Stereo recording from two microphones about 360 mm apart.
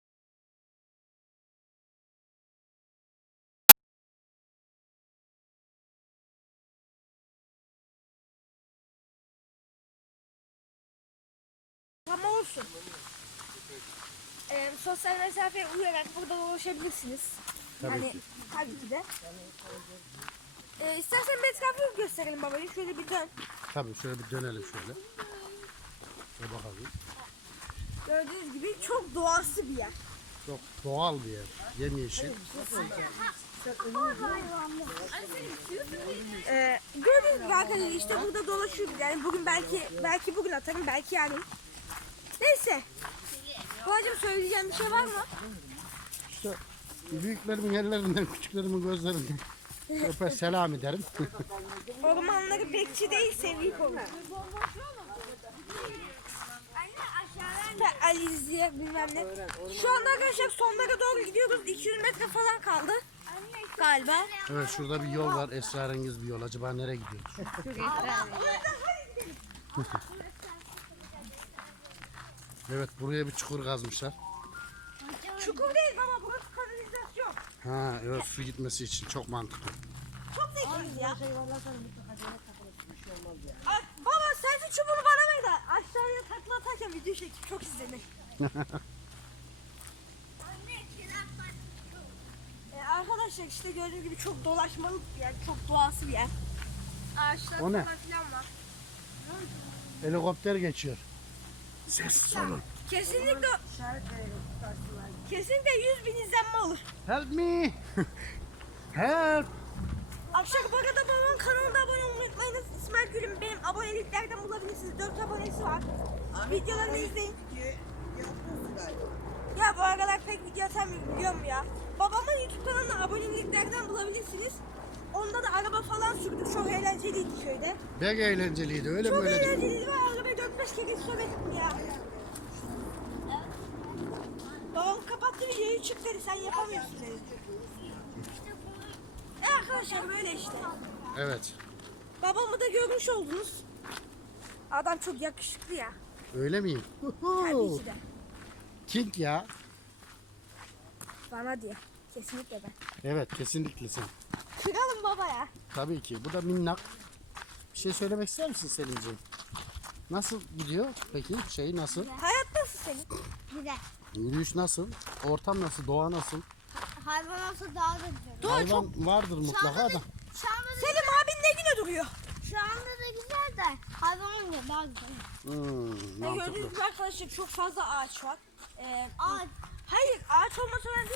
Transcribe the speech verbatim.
Ama olsun. Ee, sosyal mesafeye uyarak burada dolaşabilirsiniz. Tabii yani, ki. Tabii ki de. Ee, istersen bir etrafı gösterelim babacığım. Şöyle bir dön. Tabii şöyle bir dönelim şöyle. Şöyle bakalım. Gördüğünüz gibi çok doğası bir yer. Çok doğal bir yer. Yemyeşil. Ee, gördüğünüz gibi arkadaşlar işte burada dolaşıyoruz. Yani bugün belki belki bugün atarım, belki yarın. Neyse. Babacığım söyleyeceğim bir şey var mı? İşte büyüklerimin ellerinden, küçüklerimin gözlerinden öper selam ederim. Ormanları bekçi değil, sevgi olur. Ve Aliziye bilmem ne. Şu anda arkadaşlar sonlara doğru gidiyoruz. iki yüz metre falan kaldı. Galiba. Evet, şurada bir yol var. Esrarengiz bir yol. Acaba nereye gidiyoruz? Evet, buraya bir çukur kazmışlar. Çukur değil baba, burası kanalizasyon. Ha evet, su gitmesi için çok mantıklı. Çok zekiyiz ya. Ay, baba selfie çubuğunu bana ver de aşağıya takla atarken video çekeyim, çok izlenir. ee, arkadaşlar işte gördüğünüz gibi çok dolaşmalı bir yer, çok doğası bir yer. Ağaçlar falan filan var. Helikopter geçiyor. Sessiz olun. Kesinlikle Kesinlikle yüz bin izlenme olur. Help me. Help. Akşam bu arada babamın kanalına abone olmayı unutmayınız. İsmail Gül'ün benim aboneliklerden bulabilirsiniz. dört abonesi var. Videolarını izleyin. Ya bu aralar pek video atamıyorum biliyorum ya. Babamın YouTube kanalına aboneliklerden bulabilirsiniz. Onda da araba falan sürdük. Çok eğlenceliydi köyde. Pek eğlenceliydi öyle çok böyle. Çok eğlenceliydi ve arabayı dört beş kere söyledim ya. Babam kapattı videoyu, çık dedi, sen yapamıyorsun dedi. E arkadaşlar böyle işte. Evet. Babamı da görmüş oldunuz. Adam çok yakışıklı ya. Öyle miyim? Tabii ki de. King ya. Bana diye. Kesinlikle ben. Evet, kesinlikle sen. Kıralım baba ya. Tabii ki. Bu da minnak. Bir şey söylemek ister misin Selin'ciğim? Nasıl gidiyor peki? Şey nasıl? Hayat nasıl senin? Güzel. Yürüyüş nasıl? Ortam nasıl? Doğa nasıl? Hayvan olsa daha da güzel. Hayvan çok... vardır mutlaka da. da. Selim abin ne güne duruyor? Şu anda da güzel de hayvan olunca daha güzel. Hmm, gördüğünüz gibi arkadaşlar çok fazla ağaç var. Ee, ağaç. Hayır, ağaç olmasa ben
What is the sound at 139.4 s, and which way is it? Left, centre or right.
Speech, centre.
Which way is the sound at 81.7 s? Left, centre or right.
Left.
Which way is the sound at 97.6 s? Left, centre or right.
Centre.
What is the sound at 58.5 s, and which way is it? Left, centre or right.
Speech, centre.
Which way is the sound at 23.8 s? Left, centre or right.
Centre.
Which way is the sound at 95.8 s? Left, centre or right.
Centre.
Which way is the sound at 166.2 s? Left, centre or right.
Centre.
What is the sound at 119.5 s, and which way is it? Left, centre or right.
Speech, centre.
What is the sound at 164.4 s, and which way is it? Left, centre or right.
Speech, centre.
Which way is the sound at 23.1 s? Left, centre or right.
Centre.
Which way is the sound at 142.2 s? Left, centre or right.
Centre.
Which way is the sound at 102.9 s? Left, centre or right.
Right.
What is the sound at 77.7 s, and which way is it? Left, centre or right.
Speech, centre.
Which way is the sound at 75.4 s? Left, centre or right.
Right.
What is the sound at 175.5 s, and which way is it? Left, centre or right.
Speech, centre.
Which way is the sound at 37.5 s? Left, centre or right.
Centre.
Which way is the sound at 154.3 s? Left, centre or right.
Centre.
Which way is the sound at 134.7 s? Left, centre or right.
Centre.